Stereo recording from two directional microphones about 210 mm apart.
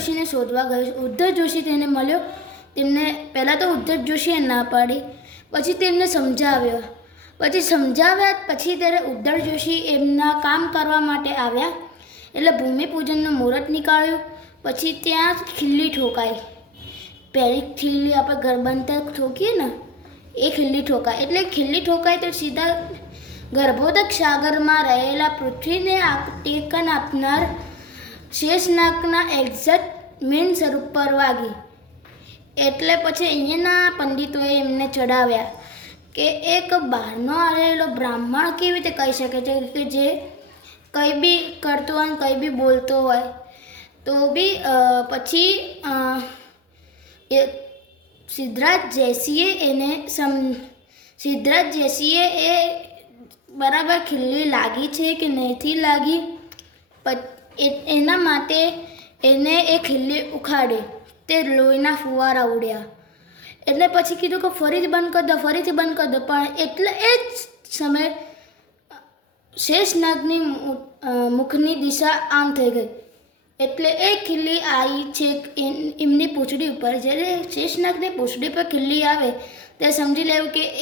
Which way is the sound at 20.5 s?
60° left (ahead or behind).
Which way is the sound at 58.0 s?
5° left (ahead or behind).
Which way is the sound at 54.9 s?
75° left (ahead or behind).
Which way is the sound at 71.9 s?
10° left (ahead or behind).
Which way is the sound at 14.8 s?
60° left (ahead or behind).